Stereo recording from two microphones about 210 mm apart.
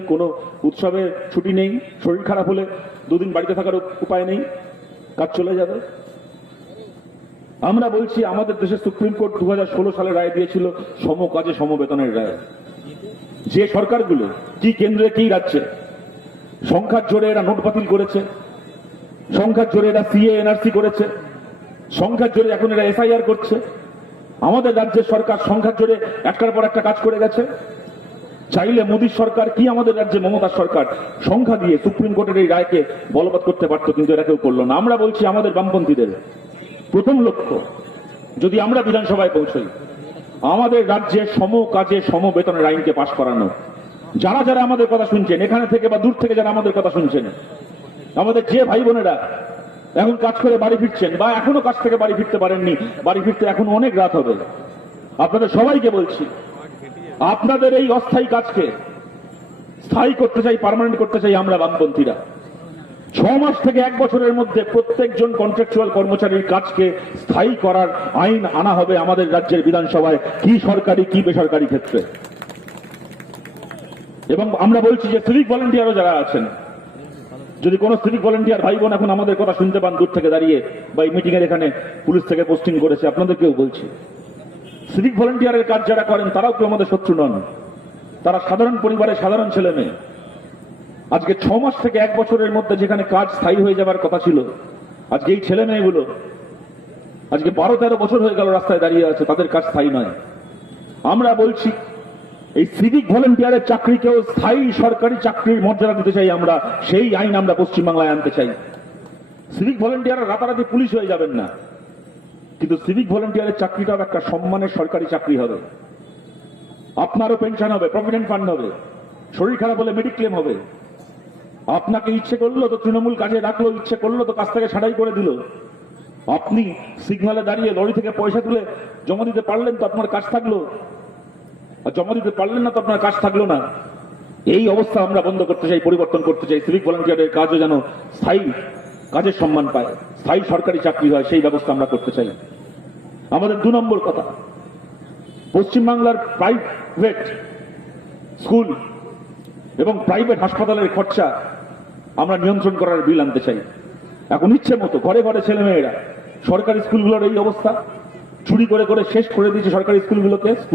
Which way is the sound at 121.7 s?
15° left (ahead or behind).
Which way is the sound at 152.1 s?
15° left (ahead or behind).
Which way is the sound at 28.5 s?
15° left (ahead or behind).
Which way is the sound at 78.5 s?
15° left (ahead or behind).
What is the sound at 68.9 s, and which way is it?
A man's voice, 15° left (ahead or behind).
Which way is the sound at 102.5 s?
15° left (ahead or behind).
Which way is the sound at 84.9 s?
15° left (ahead or behind).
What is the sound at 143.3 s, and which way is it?
A man's voice, 15° left (ahead or behind).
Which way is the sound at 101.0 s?
15° left (ahead or behind).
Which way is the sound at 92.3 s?
15° left (ahead or behind).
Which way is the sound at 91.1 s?
15° left (ahead or behind).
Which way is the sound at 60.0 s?
15° left (ahead or behind).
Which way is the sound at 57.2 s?
15° left (ahead or behind).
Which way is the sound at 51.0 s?
15° left (ahead or behind).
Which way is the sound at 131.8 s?
15° left (ahead or behind).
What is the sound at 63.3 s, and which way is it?
A man's voice, 15° left (ahead or behind).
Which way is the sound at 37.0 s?
15° left (ahead or behind).